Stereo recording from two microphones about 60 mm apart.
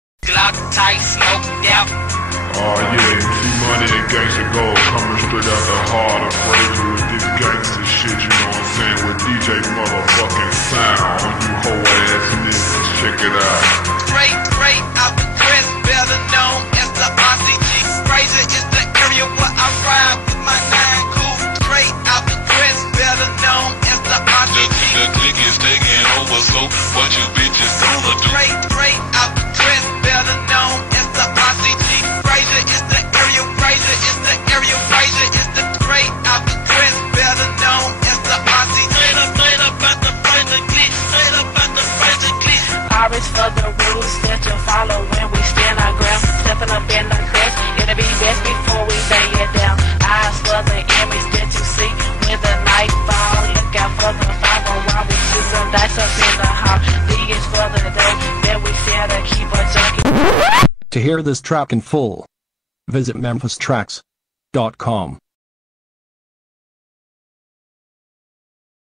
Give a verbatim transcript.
Glock tight, smoked out. Oh yeah, G-Money and Gangsta Gold coming straight out the heart of Fraser with this gangsta shit, you know what I'm saying? With D J motherfucking Sound, you hoe ass niggas, check it out. Straight, straight out the crest, better known as the R C G. Fraser is the area where I ride with my nine cool. Straight out the crest, better known as the R C G. The, the click is taking over, so what you bitches gonna do? Straight, straight out the crest, better known as the R C G. Fraser is the area, Fraser is the area, Fraser is the straight out the crest, better known as the R C G. Straight up, straight up out the Fraser click, straight up out the Fraser click. Always for the rules that you follow when we stand our ground. Stepping up in the crest, it'll be best before we lay it down. Eyes for the image that you see when the night falls. Look out for the five oh while we shoot some dice up in the hall. D is for the dough that we sell to keep a junkie. To hear this track in full, visit memphis tracks dot com.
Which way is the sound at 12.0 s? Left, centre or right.
Left.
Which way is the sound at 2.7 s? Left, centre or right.
Left.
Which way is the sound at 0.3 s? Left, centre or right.
Left.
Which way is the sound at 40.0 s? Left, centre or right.
Left.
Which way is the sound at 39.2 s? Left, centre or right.
Left.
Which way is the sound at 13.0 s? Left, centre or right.
Left.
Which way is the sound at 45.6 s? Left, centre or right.
Left.